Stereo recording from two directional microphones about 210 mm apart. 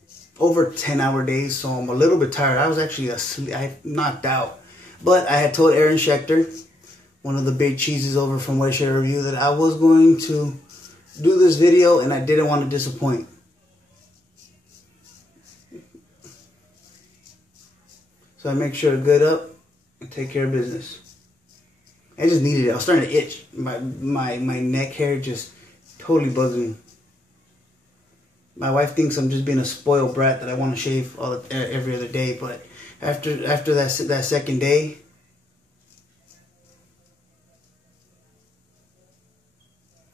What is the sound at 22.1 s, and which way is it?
Speech, 10° left (ahead or behind).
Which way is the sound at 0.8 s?
5° left (ahead or behind).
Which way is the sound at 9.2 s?
15° left (ahead or behind).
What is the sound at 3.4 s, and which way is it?
A man's voice, 5° left (ahead or behind).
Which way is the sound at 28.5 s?
10° left (ahead or behind).